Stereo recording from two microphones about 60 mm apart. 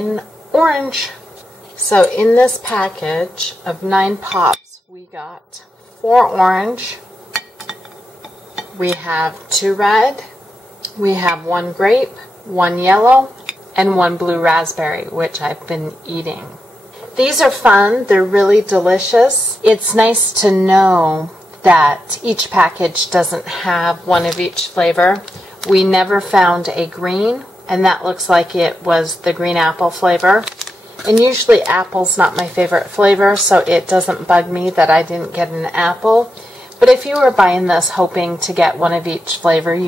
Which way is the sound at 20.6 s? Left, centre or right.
Centre.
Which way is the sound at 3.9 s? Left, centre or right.
Centre.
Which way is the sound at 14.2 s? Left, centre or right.
Centre.